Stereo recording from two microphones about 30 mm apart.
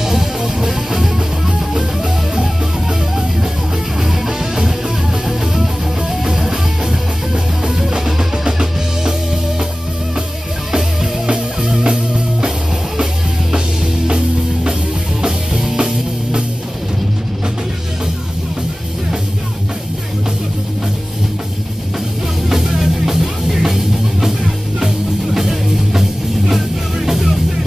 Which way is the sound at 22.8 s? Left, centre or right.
Centre.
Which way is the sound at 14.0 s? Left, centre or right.
Right.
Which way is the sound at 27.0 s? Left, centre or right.
Centre.